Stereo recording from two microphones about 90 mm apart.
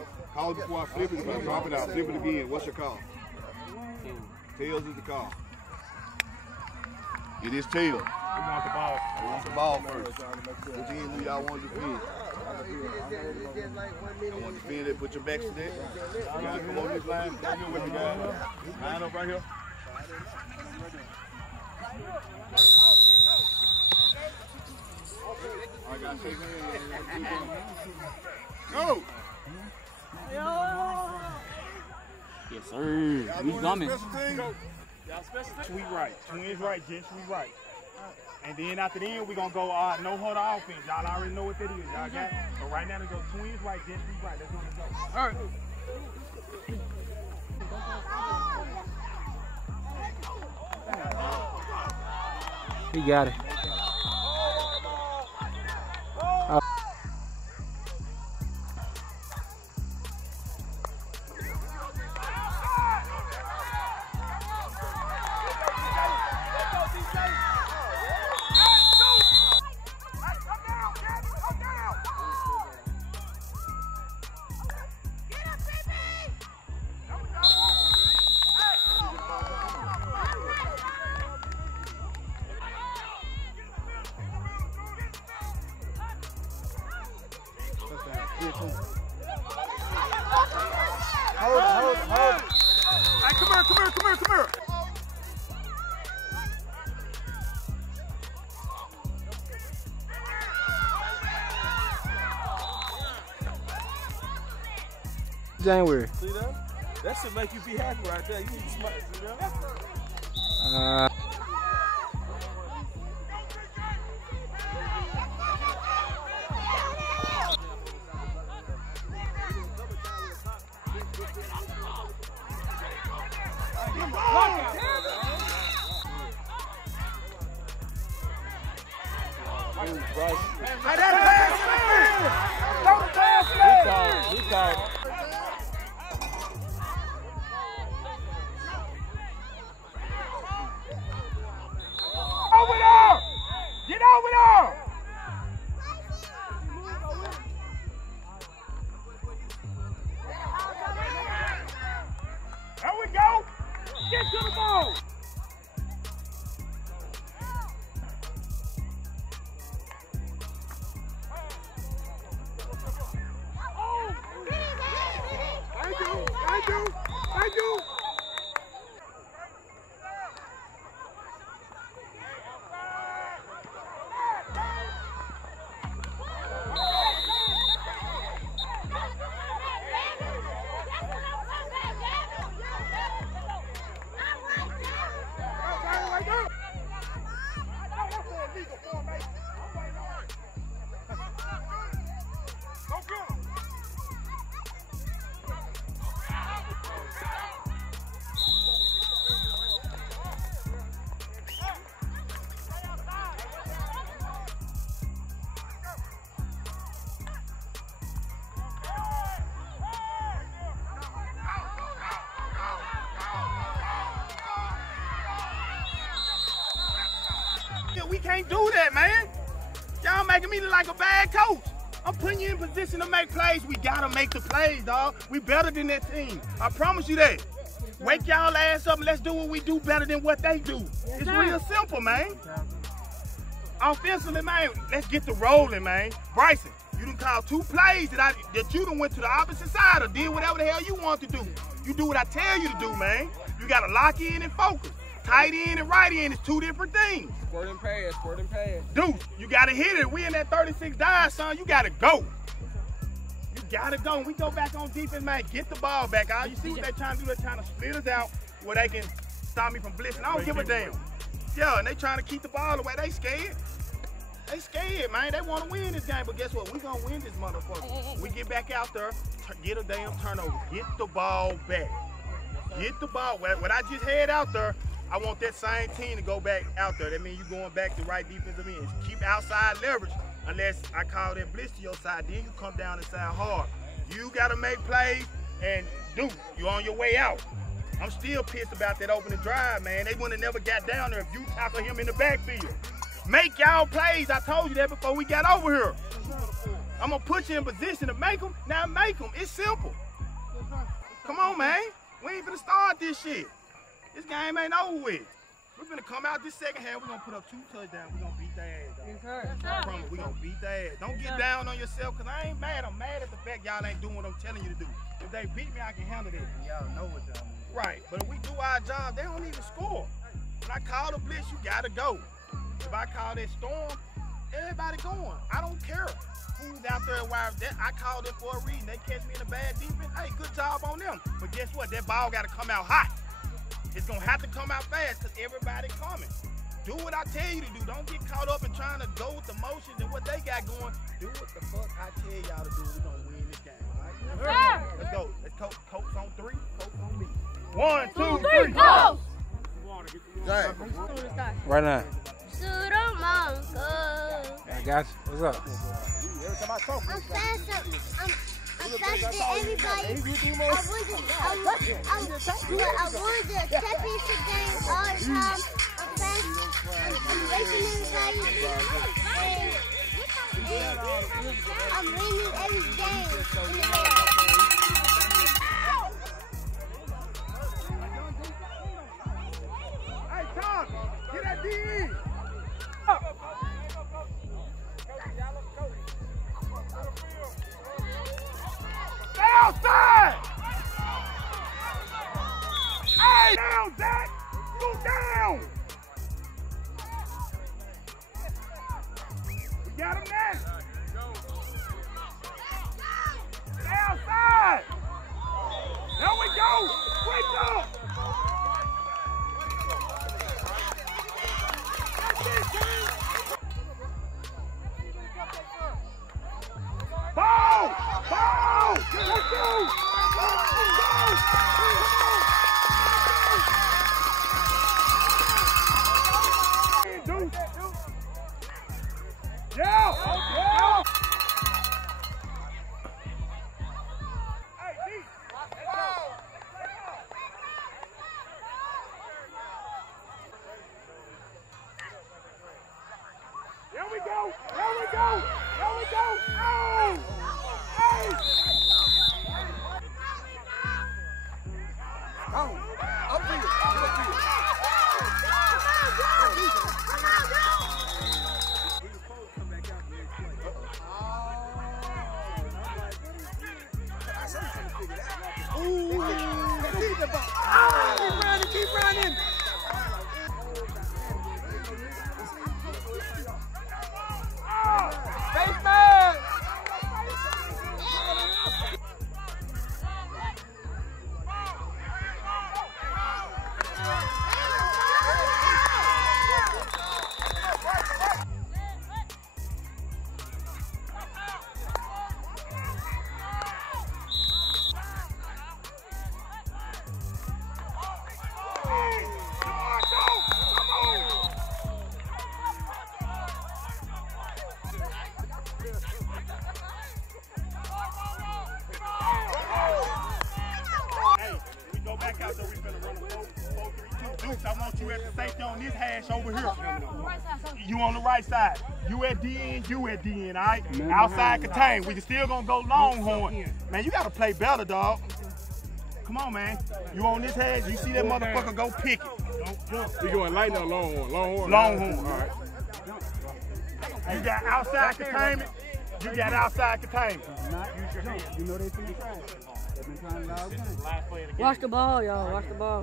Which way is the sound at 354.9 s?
Centre (ahead or behind).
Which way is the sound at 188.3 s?
40° left (ahead or behind).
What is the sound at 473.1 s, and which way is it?
Music, 35° right (ahead or behind).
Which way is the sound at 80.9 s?
40° left (ahead or behind).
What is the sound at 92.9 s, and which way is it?
Music, 35° right (ahead or behind).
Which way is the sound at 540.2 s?
Centre (ahead or behind).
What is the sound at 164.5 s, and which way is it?
Music, 35° left (ahead or behind).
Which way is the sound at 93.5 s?
40° right (ahead or behind).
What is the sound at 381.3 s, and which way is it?
Music, 35° left (ahead or behind).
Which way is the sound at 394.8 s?
40° right (ahead or behind).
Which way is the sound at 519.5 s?
5° right (ahead or behind).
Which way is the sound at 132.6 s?
40° right (ahead or behind).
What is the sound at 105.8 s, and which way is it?
Speech, centre (ahead or behind).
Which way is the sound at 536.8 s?
15° right (ahead or behind).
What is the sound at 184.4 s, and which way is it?
Music, 35° left (ahead or behind).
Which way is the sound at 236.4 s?
10° right (ahead or behind).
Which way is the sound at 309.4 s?
20° left (ahead or behind).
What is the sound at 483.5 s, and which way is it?
Music, 40° left (ahead or behind).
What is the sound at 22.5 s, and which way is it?
Smoke detector, 35° right (ahead or behind).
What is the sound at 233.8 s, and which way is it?
Speech, 10° right (ahead or behind).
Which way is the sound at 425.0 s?
35° right (ahead or behind).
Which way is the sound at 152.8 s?
40° left (ahead or behind).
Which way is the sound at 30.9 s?
15° right (ahead or behind).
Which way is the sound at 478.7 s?
10° right (ahead or behind).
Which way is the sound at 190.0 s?
20° right (ahead or behind).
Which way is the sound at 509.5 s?
35° left (ahead or behind).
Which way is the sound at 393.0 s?
35° right (ahead or behind).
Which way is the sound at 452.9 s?
40° left (ahead or behind).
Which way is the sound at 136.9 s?
40° right (ahead or behind).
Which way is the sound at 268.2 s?
Centre (ahead or behind).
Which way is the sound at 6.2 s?
10° right (ahead or behind).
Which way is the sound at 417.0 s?
30° right (ahead or behind).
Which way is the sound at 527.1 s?
30° right (ahead or behind).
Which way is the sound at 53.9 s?
5° right (ahead or behind).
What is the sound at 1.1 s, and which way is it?
Speech, 35° right (ahead or behind).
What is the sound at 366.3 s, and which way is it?
A child's voice, 40° right (ahead or behind).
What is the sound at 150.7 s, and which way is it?
Music, 40° left (ahead or behind).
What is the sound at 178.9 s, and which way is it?
Music, centre (ahead or behind).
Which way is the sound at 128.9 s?
40° left (ahead or behind).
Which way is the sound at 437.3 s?
40° right (ahead or behind).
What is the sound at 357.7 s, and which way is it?
Speech, 40° right (ahead or behind).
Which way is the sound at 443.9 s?
20° right (ahead or behind).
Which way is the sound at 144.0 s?
25° left (ahead or behind).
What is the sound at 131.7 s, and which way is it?
Run, 45° right (ahead or behind).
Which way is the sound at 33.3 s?
40° right (ahead or behind).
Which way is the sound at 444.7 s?
40° right (ahead or behind).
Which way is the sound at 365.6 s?
40° right (ahead or behind).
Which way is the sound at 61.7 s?
5° right (ahead or behind).